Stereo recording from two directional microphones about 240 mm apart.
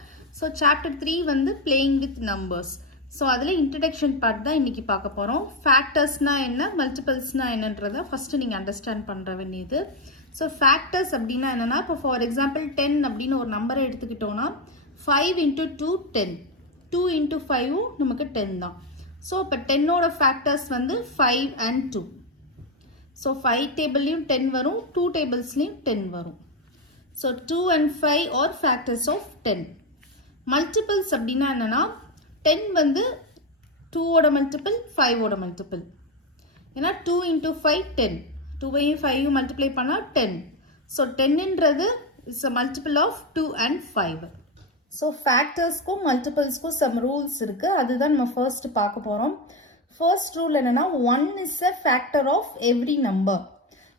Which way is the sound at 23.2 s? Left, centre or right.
Left.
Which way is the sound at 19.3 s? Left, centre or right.
Left.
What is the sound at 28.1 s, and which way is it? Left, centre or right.
A woman's voice, left.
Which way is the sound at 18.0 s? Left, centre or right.
Left.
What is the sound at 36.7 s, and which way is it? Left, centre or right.
A woman's voice, left.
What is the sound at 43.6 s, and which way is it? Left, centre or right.
A woman's voice, left.